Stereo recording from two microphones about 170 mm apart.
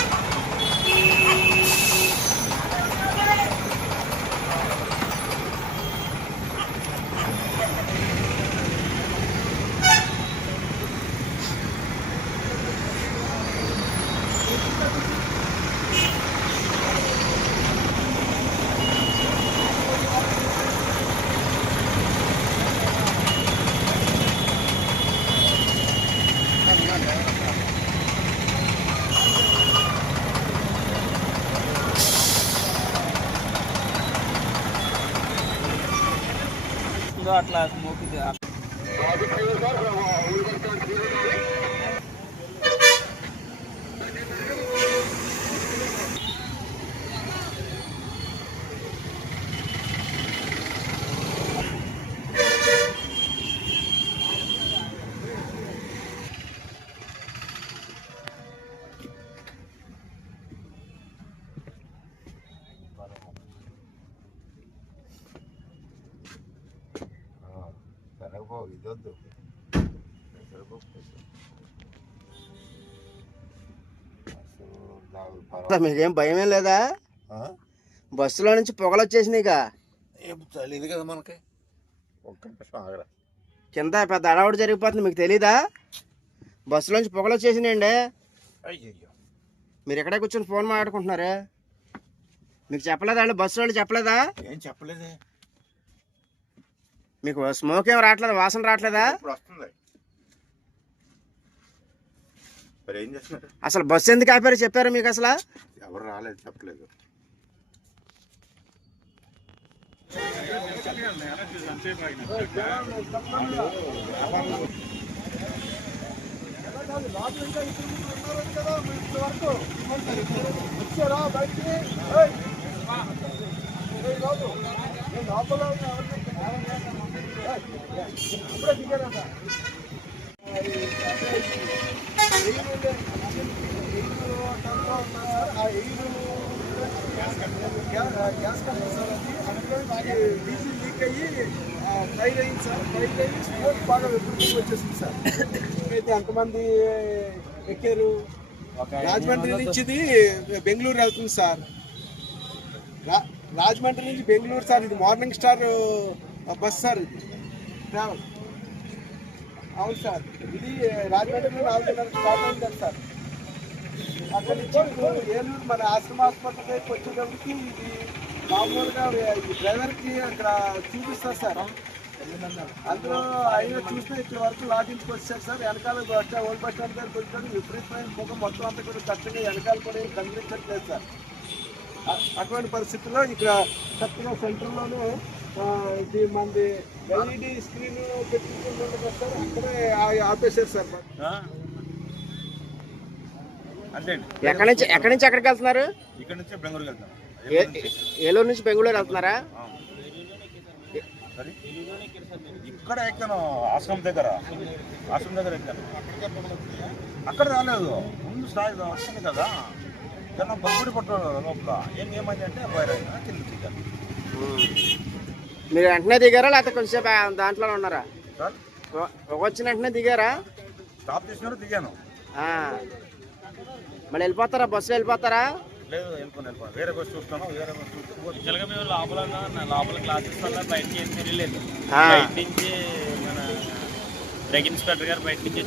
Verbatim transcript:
అట్లా స్మోక్ ఇదొద్దు మీకేం భయమేం లేదా? బస్సులో నుంచి పొగలు వచ్చేసినాయిగా. తెలియదు కదా మనకి. ఒక్క నిమిషం ఆగరా. కింద పెద్ద అడవాడు జరిగిపోతుంది, మీకు తెలీదా? బస్సులోంచి పొగలు వచ్చేసినాయండి. అయ్యో మీరు ఎక్కడే కూర్చొని ఫోన్ మాట్లాడుకుంటున్నారే? మీకు చెప్పలేదా అండి? బస్సు వాళ్ళు చెప్పలేదా? ఏం చెప్పలేదే. మీకు స్మోక్ ఏం రావట్లేదు, వాసన రావట్లేదా? అసలు బస్సు ఎందుకు ఆపారో చెప్పారు మీకు? అసలు ఎవరు రాలేదు, చెప్పలేదు. గ్యాస్ కంప్రెసర్ అది డీజిల్ లీక్ అయ్యి ఫైర్ అయింది సార్. ఫైర్ అయ్యి స్మోక్ బాగా విపరీతంగా వచ్చేసింది సార్. అయితే అంతమంది ఎక్కారు. రాజమండ్రి నుంచి ఇది బెంగళూరు వెళ్తుంది సార్. రాజమండ్రి నుంచి బెంగళూరు సార్. ఇది మార్నింగ్ స్టార్ బస్ సార్. ఇది ట్రావెల్. అవును సార్. ఇది రాజమండ్రిలో నాలుగున్నర స్టాప్ అయింది సార్. అక్కడి నుంచి ఏలూరు మన ఆశ్రమ హాస్పిటల్ దగ్గరికి వచ్చేటప్పటికి ఇది మామూలుగా ఈ డ్రైవర్కి అక్కడ చూపిస్తారు సార్. అందులో ఆయన చూస్తే ఇక్కడ వరకు లాగించుకు వచ్చారు సార్. వెనకాల bus stand old bus stand దగ్గరికి వచ్చాడు. విపరీతమైన ముఖం మొత్తం అంతా కూడా కష్టంగా వెనకాల కూడా ఏం కనిపించట్లేదు సార్. అటువంటి పరిస్థితుల్లో ఇక్కడ కరెక్ట్గా సెంటర్లోనే ఇది మనది ఎల్ఈడి స్క్రీన్ పెట్టుకుంటుండే కదా సార్. అక్కడే ఆపేశారు సార్. ఎక్కడి నుంచి ఎక్కడి నుంచి ఎక్కడికి వెళ్తున్నారు? ఇక్కడ నుంచి బెంగళూరు వెళ్తాం. ఏలూరు నుంచి బెంగళూరు వెళ్తున్నారా? ఇక్కడ ఎక్కాను ఆశ్రమం దగ్గర. ఆశ్రమం దగ్గర ఎక్కాను. అక్కడ రాలేదు. ముందు స్థాయి వస్తుంది కదా. కానీ బొబ్బడి పట్టాడు లోపల. ఏం ఏమైందంటే ఫైర్ అయినా కింద దిగాను. మీరు వెంటనే దిగారా లేకపోతే కొంచెంసేపు దాంట్లోనే ఉన్నారా సార్? వచ్చిన వెంటనే దిగారా? స్టాప్ చేసినారు, దిగాను. మళ్ళీ వెళ్ళిపోతారా? బస్సులో వెళ్ళిపోతారా? లేదు, వెళ్ళిపోను వెళ్ళిపోను వేరే బస్సు చూస్తాను. వేరే బస్సు చూస్తాను. మేము లోపల లోపల క్లాసెస్ వల్ల బయటకి ఏం తెలియలేదు. బయట నుంచి మన డ్రగ్ ఇన్స్పెక్టర్ గారు బయట నుంచి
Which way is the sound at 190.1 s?
70° left (ahead or behind).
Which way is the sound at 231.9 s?
Centre (ahead or behind).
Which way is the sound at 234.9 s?
5° left (ahead or behind).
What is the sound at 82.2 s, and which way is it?
Speech, 10° right (ahead or behind).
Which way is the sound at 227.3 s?
5° left (ahead or behind).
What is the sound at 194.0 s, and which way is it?
Speech, centre (ahead or behind).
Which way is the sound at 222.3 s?
Centre (ahead or behind).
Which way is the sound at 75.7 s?
Centre (ahead or behind).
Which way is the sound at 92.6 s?
5° right (ahead or behind).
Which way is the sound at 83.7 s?
Centre (ahead or behind).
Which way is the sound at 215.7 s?
Centre (ahead or behind).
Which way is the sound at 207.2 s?
5° left (ahead or behind).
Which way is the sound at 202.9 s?
10° left (ahead or behind).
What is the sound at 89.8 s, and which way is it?
Speech, centre (ahead or behind).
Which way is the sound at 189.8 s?
50° left (ahead or behind).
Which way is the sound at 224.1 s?
Centre (ahead or behind).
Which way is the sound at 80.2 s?
5° right (ahead or behind).